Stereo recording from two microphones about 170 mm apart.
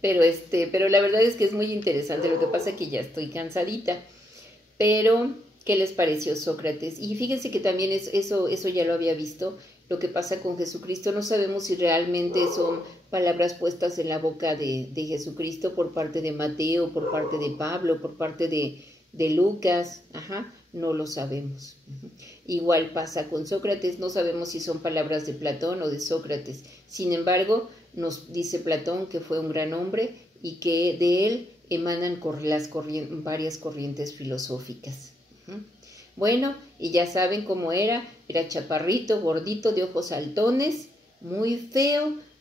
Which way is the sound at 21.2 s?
20° right (ahead or behind).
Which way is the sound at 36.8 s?
20° right (ahead or behind).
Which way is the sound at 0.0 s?
15° right (ahead or behind).